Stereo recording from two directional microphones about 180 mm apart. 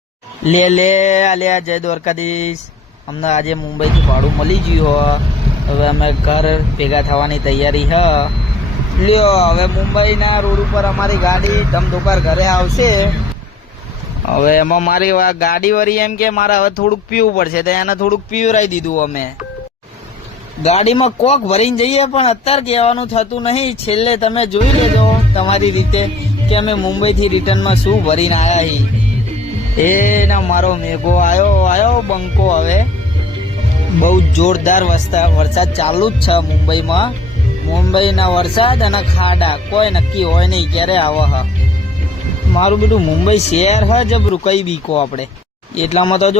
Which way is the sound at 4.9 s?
30° left (ahead or behind).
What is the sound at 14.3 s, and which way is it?
Speech, 50° left (ahead or behind).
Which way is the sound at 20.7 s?
35° left (ahead or behind).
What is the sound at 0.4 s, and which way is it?
Speech, 40° left (ahead or behind).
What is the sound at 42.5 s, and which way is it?
Speech, 35° left (ahead or behind).